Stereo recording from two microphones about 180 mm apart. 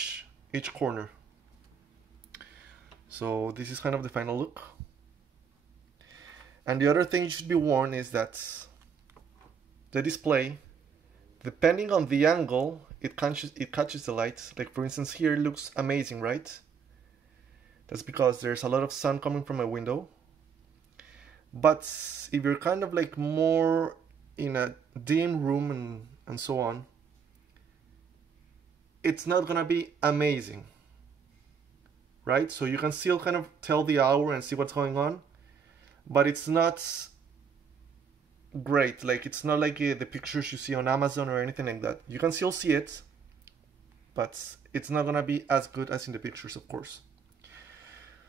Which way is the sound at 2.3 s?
10° right (ahead or behind).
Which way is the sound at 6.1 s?
20° right (ahead or behind).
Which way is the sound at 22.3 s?
10° right (ahead or behind).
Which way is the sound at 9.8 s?
5° right (ahead or behind).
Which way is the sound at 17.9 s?
5° right (ahead or behind).